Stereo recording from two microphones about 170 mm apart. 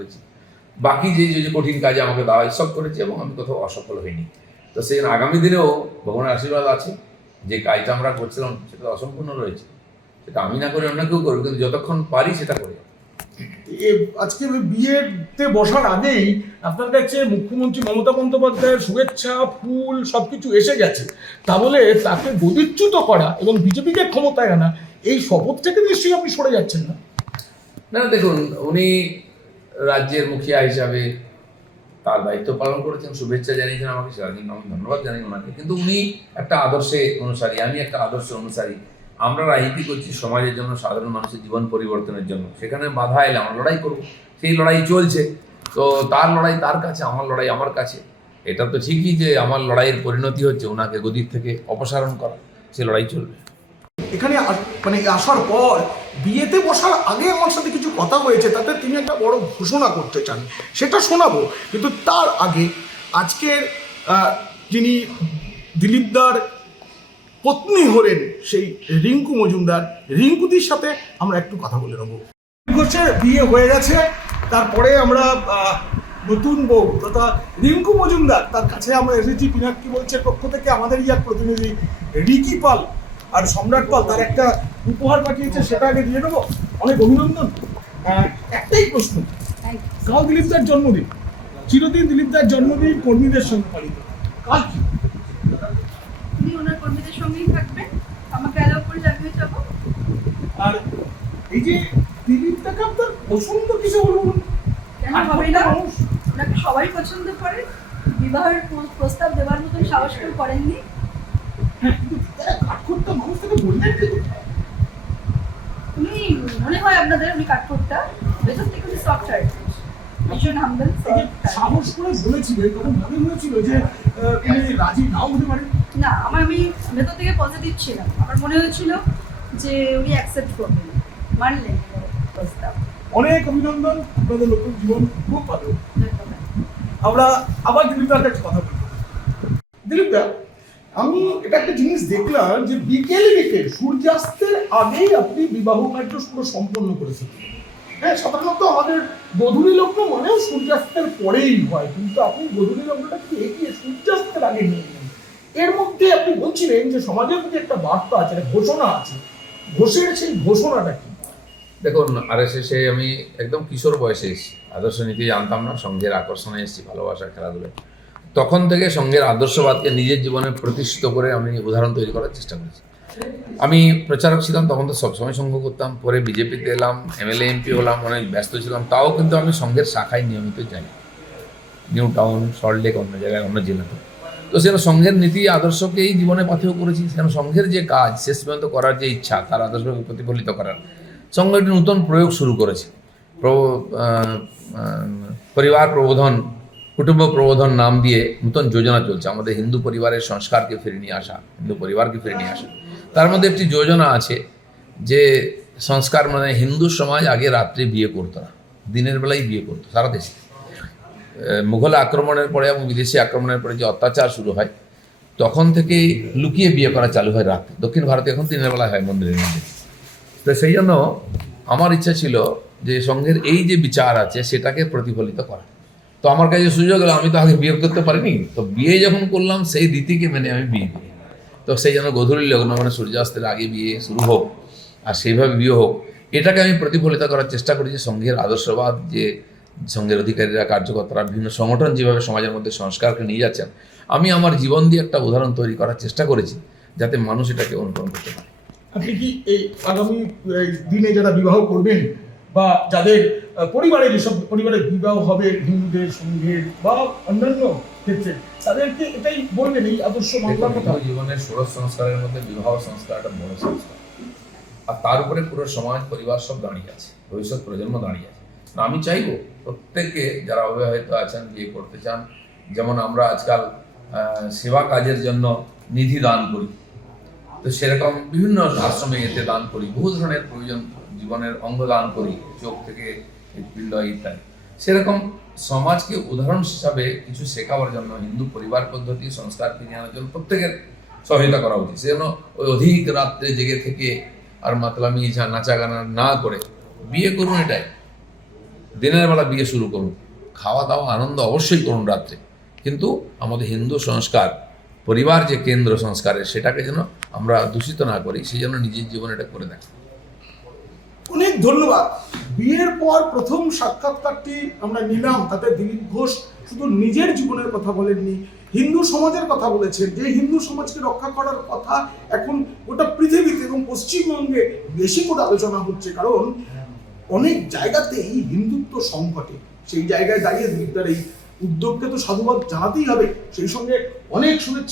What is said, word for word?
করেছি, বাকি যে যে কঠিন কাজে আমাকে দেওয়া হয় সব করেছি এবং আমি কোথাও অসফল হইনি। তো সেই আগামী দিনেও ভগবানের আশীর্বাদ আছে, যে কাজটা আমরা করছিলাম সেটা অসম্পূর্ণ রয়েছে, সেটা আমি না করে অন্য কেউ করবো, কিন্তু যতক্ষণ পারি সেটা করে। আজকে বিয়েতে বসার আগেই আপনার কাছে মুখ্যমন্ত্রী মমতা বন্দ্যোপাধ্যায়ের শুভেচ্ছা ফুল সবকিছু এসে গেছে, তা বলে তাকে গদিচ্যুত করা এবং বিজেপিকে ক্ষমতায় আনা, এই শপথ থেকে নিশ্চয়ই আপনি সরে যাচ্ছেন না? না, দেখুন, উনি রাজ্যের মুখিয়া হিসাবে তার দায়িত্ব পালন করেছেন, শুভেচ্ছা জানিয়েছেন আমাকে, সেটার জন্য আমি ধন্যবাদ জানাই ওনাকে। কিন্তু উনি একটা আদর্শে অনুসারী, আমি একটা আদর্শে অনুসারী। আমরা রাজনীতি করছি সমাজের জন্য, সাধারণ মানুষের জীবন পরিবর্তনের জন্য। সেখানে বাধা এলে আমরা লড়াই করব, সেই লড়াই চলছে। তো তার লড়াই তার কাছে, আমার লড়াই আমার কাছে। এটা তো ঠিকই যে আমার লড়াইয়ের পরিণতি হচ্ছে ওনাকে গদির থেকে অপসারণ করা, সে লড়াই চলবে। এখানে মানে আসার পর বিয়েতে বসার আগে আমার সাথে কিছু কথা হয়েছে, তাতে তিনি একটা বড় ঘোষণা করতে চান, সেটা শোনাবো। কিন্তু তার আগে আজকের যিনি দিলীপদার পত্নী হলেন সেই রিঙ্কু মজুমদার, রিঙ্কুদির সাথে আমরা একটু কথা বলে নেব। ঘোষের বিয়ে হয়ে গেছে, তারপরে আমরা নতুন বউ তথা রিঙ্কু মজুমদার তার কাছে আমরা এসেছি। পিনাকি বলছের পক্ষ থেকে আমাদেরই এক প্রতিনিধি রিকি পাল আর সম্রাট পাল তার একটা উপহার পাঠিয়েছে, সেটা আগে দিয়ে নেবো। অনেক অভিনন্দন। একটাই প্রশ্ন, কাল দিলীপদার জন্মদিন, চিরদিন দিলীপদার জন্মদিন কর্মীদের সঙ্গে পালিত, কাল কি উনি ওনার কর্মীদের সঙ্গেই থাকবেন, আমাকে অ্যালাউ করে আমিও যাবো। আর এই যে দিলীপদাকে আপনার পছন্দ কিছু বলুন? কেন হবে না, ওনাকে সবাই পছন্দ করে, বিবাহের প্রস্তাব দেওয়ার মতন সাহস কেউ করেননি। উনি মনে হয় আপনাদের উনি কাঠখোট্টা, ভেতর থেকে উনি সফট হার্ট, ভীষণ হাম্বল। সাহস করে বলেছিলেন, তখন মনে হয়েছিল যে উনি রাজি নাও হতে পারেন। না, আমার আমি ভেতর থেকে পজিটিভ ছিলাম, আমার মনে হয়েছিল যে উনি অ্যাকসেপ্ট করবেন, মানলেন প্রস্তাব। অনেক অভিনন্দন, আপনাদের নতুন জীবন খুব ভালো। আমরা আবার দিলীপদার কাছে কথা বলবো। দিলীপদা, আমি এটা একটা জিনিস দেখলাম যে বিকেল বিকেল সূর্যাস্তের আগেই আপনি বিবাহ কার্য পুরো সম্পন্ন করেছেন। হ্যাঁ, সাধারণত আমাদের গোধূলি লগ্ন মানেও সূর্যাস্তের পরেই হয়, কিন্তু আপনি গোধূলি লগ্নটা কি এগিয়ে সূর্যাস্তের আগে নিয়ে নেন। এর মধ্যে আপনি বলছিলেন যে সমাজের প্রতি একটা বার্তা আছে, ঘোষণা আছে, ঘোষের সেই ঘোষণাটা কি? দেখুন, আর এসে আমি একদম কিশোর বয়সে এসেছি, আদর্শ নীতি জানতাম না, সঙ্ঘের আকর্ষণে এসেছি, ভালোবাসা খেলাধুলায়। তখন থেকে সঙ্ঘের আদর্শবাদকে নিজের জীবনে প্রতিষ্ঠিত করে আমি উদাহরণ তৈরি করার চেষ্টা করেছি। আমি প্রচারক ছিলাম, তখন তো সবসময় সঙ্ঘ করতাম, পরে বিজেপিতে এলাম, এমএলএ এমপি হলাম, অনেক ব্যস্ত ছিলাম, তাও কিন্তু আমি সঙ্ঘের শাখায় নিয়মিত যাই। নিউ টাউন, সল্টলেক, অন্য জায়গায়, অন্য জেলাতে। তো সেখানে সংঘের নীতি আদর্শকেই জীবনে পাথেয় করেছি। সেখানে সংঘের যে কাজ শেষ পর্যন্ত করার যে ইচ্ছা, তার আদর্শকে প্রতিফলিত করার সংঘ একটি নূতন প্রয়োগ শুরু করেছে। পরিবার প্রবোধন, কুটুম্ব প্রবোধন নাম দিয়ে নূতন যোজনা চলছে, আমাদের হিন্দু পরিবারের সংস্কারকে ফিরে নিয়ে আসা, হিন্দু পরিবারকে ফিরে নিয়ে আসা। তার মধ্যে একটি যোজনা আছে যে সংস্কার মানে হিন্দু সমাজ আগে রাত্রে বিয়ে করতো না, দিনের বেলায় বিয়ে করতো সারা দেশে। মুঘল আক্রমণের পরে এবং বিদেশি আক্রমণের পরে যে অত্যাচার শুরু হয়, তখন থেকে লুকিয়ে বিয়ে করা চালু হয় রাত্রে। দক্ষিণ ভারতে এখন দিনের বেলায় হয় মন্দিরের মধ্যে। তো সেই জন্য আমার ইচ্ছা ছিল যে সংঘের এই যে বিচার আছে সেটাকে প্রতিফলিত করা। তো আমার কাছে সুযোগ হলো, আমি তো আগে বিয়ে করতে পারিনি, তো বিয়ে যখন করলাম সেই রীতিকে মেনে আমি বিয়ে করি। তো সেই জন্য গধূলি লগ্ন মানে সূর্যাস্তের আগে বিয়ে শুরু হোক আর সেইভাবে বিয়ে হোক, এটাকে আমি প্রতিফলিত করার চেষ্টা করি যে সংঘের আদর্শবাদ, যে সংঘের অধিকারীরা, কার্যকর্তারা, বিভিন্ন সংগঠন যেভাবে সমাজের মধ্যে সংস্কারকে নিয়ে যাচ্ছেন, আমি আমার জীবন দিয়ে একটা উদাহরণ তৈরি করার চেষ্টা করেছি যাতে মানুষ এটাকে অনুকরণ করতে পারে। আপনি কি এই আগামী দিনে যারা বিবাহ করবেন বা যাদের পরিবারে যেসব পরিবারে বিবাহ হবে হিন্দুদের, সংঘের বা অন্যান্য ক্ষেত্রে, তাদেরকে এটাই বলবেন এই আদর্শ মানবার কথা? জীবনের ষোড়শ সংস্কারের মধ্যে বিবাহ সংস্কার একটা বড় সংস্কার, আর তার উপরে পুরো সমাজ, পরিবার সব দাঁড়িয়ে আছে, ভবিষ্যৎ প্রজন্ম দাঁড়িয়ে আছে। আমি চাইবো প্রত্যেকে যারা অবিবাহিত আছেন, বিয়ে করতে চান, যেমন আমরা আজকাল সেবা কাজের জন্য নিধি দান করি, তো সেরকম বিভিন্ন আশ্রমে এতে দান করি, বহু ধরনের প্রয়োজন, জীবনের অঙ্গ দান করি, চোখ থেকে হৃৎপিণ্ড ইত্যাদি। সেরকম সমাজকে উদাহরণ হিসাবে কিছু শেখাবার জন্য হিন্দু পরিবার পদ্ধতি সংস্কার ফিরিয়ে আনার জন্য প্রত্যেকের সহায়তা করা উচিত। সেজন্য ওই অধিক রাত্রে জেগে থেকে আর মাতলামি যা নাচা গানা না করে বিয়ে করুন, এটাই দিনের বেলা বিয়ে শুরু করুন, খাওয়া দাওয়া আনন্দ অবশ্যই করুন রাত্রে, কিন্তু আমাদের হিন্দু সংস্কার, পরিবার যে কেন্দ্র সংস্কারের, সেটাকে যেন আমরা দূষিত না করি, সেই জন্য নিজের জীবনে এটা করে দেখি। অনেক ধন্যবাদ। বিয়ের পর প্রথম সাক্ষাৎকারটি আমরা নিলাম, তাতে দিলীপ ঘোষ শুধু নিজের জীবনের কথা বলেননি, হিন্দু সমাজের কথা বলেছেন, যে হিন্দু সমাজকে রক্ষা করার কথা এখন গোটা পৃথিবীতে এবং পশ্চিমবঙ্গে বেশি করে আলোচনা হচ্ছে, কারণ অনেক জায়গাতেই হিন্দুত্ব সংকটে। সেই জায়গায় দাঁড়িয়ে দিলীপদার এই উদ্যোগকে তো সাধুবাদ জানাতেই হবে, সেই সঙ্গে অনেক শুভেচ্ছা।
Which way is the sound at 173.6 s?
Centre (ahead or behind).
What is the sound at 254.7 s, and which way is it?
A man's voice, 20° left (ahead or behind).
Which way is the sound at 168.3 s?
Centre (ahead or behind).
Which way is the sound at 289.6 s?
15° right (ahead or behind).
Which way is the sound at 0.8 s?
10° right (ahead or behind).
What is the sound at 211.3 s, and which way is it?
Speech, centre (ahead or behind).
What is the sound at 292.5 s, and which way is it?
A man's voice, 10° right (ahead or behind).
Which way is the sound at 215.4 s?
Centre (ahead or behind).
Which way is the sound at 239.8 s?
5° left (ahead or behind).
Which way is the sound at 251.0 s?
20° left (ahead or behind).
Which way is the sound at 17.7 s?
10° left (ahead or behind).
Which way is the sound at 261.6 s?
10° right (ahead or behind).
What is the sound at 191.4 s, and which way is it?
Speech, centre (ahead or behind).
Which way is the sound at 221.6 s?
Centre (ahead or behind).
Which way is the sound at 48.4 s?
5° right (ahead or behind).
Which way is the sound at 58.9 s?
10° left (ahead or behind).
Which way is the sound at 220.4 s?
15° right (ahead or behind).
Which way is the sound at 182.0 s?
Centre (ahead or behind).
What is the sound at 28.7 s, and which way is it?
A man's voice, 15° right (ahead or behind).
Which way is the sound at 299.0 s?
Centre (ahead or behind).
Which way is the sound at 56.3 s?
15° left (ahead or behind).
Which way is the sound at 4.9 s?
10° right (ahead or behind).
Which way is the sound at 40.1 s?
15° right (ahead or behind).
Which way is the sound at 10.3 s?
10° right (ahead or behind).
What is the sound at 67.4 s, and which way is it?
A man's voice, 10° left (ahead or behind).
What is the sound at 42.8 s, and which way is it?
A man's voice, 10° right (ahead or behind).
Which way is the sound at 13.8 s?
25° left (ahead or behind).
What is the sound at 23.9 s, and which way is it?
Speech, 10° left (ahead or behind).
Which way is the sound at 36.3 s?
10° right (ahead or behind).